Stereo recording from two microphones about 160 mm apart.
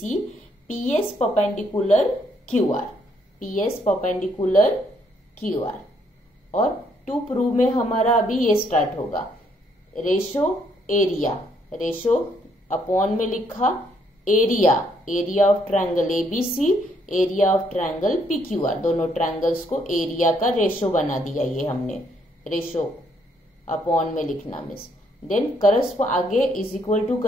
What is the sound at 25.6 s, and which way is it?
A woman's voice, 50° left (ahead or behind).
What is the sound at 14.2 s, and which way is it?
A woman's voice, 55° left (ahead or behind).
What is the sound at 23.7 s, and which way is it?
A woman's voice, 50° left (ahead or behind).